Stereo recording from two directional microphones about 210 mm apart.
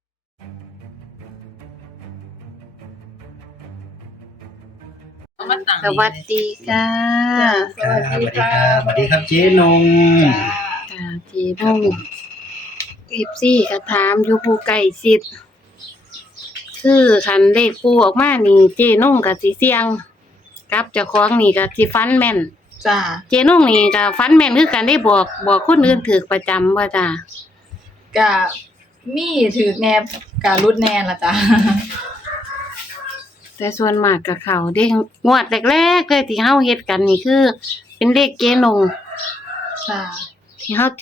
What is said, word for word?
สวัสดีค่ะสวัสดีค่ะสวัสดีครับเจ๊นงค่ะเจ๊นงเอฟซีก็ถามอยู่ผู้ไก่สิทธิ์คือคันเลขปูออกมานี่เจ๊นงก็สิเสี่ยงกับเจ้าของนี่ก็สิฟันแม่นจ้าเจ๊นงนี่ก็ฟันแม่นคือกันได้บอกบอกคนอื่นถูกประจำว่าจ้าก็มีถูกแนบก็รุดแน่ล่ะจ้าแต่ส่วนมากกับเขาเด้งงวดแรกๆเลยที่เฮาเฮ็ดกันนี่คือเป็นเลขเจ๊นงจ้าที่เฮา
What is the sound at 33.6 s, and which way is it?
Speech, 10° left (ahead or behind).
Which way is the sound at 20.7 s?
5° left (ahead or behind).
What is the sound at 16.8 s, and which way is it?
Speech, 5° left (ahead or behind).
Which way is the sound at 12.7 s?
5° left (ahead or behind).